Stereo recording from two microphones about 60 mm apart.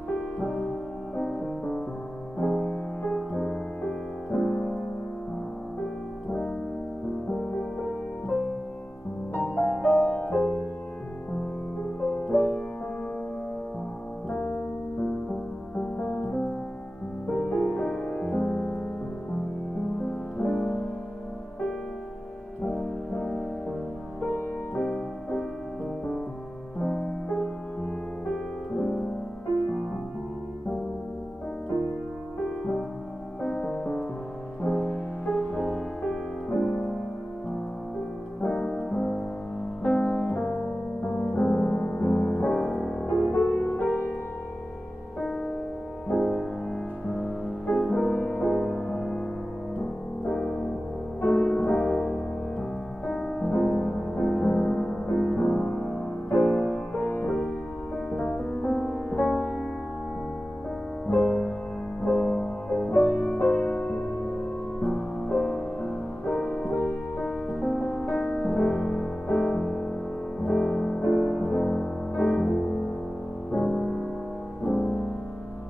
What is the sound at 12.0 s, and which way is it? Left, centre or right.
Music, left.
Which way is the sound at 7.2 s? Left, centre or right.
Centre.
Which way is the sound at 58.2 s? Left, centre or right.
Centre.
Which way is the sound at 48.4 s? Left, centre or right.
Centre.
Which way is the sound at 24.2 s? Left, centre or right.
Left.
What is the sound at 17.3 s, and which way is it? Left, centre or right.
Music, left.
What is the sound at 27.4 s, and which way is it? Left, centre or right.
Music, left.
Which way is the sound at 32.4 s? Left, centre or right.
Centre.